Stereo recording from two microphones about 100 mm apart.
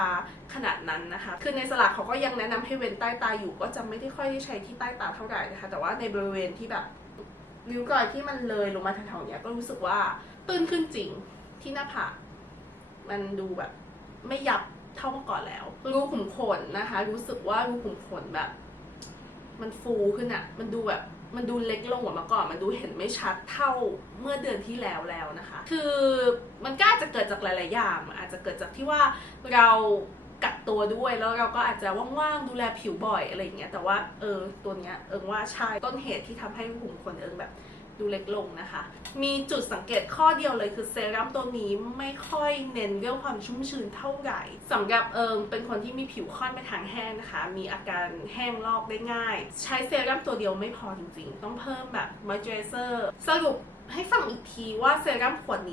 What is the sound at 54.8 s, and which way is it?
A woman's voice, 15° left (ahead or behind).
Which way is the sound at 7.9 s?
15° left (ahead or behind).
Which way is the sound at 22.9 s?
15° left (ahead or behind).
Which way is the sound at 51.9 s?
15° left (ahead or behind).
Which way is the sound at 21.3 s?
15° left (ahead or behind).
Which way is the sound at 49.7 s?
15° left (ahead or behind).